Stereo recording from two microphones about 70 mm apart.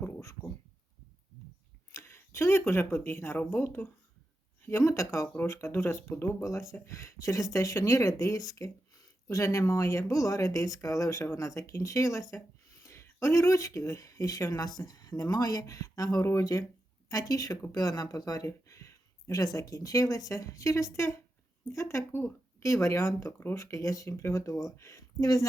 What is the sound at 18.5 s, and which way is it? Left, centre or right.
Speech, left.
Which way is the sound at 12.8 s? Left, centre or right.
Left.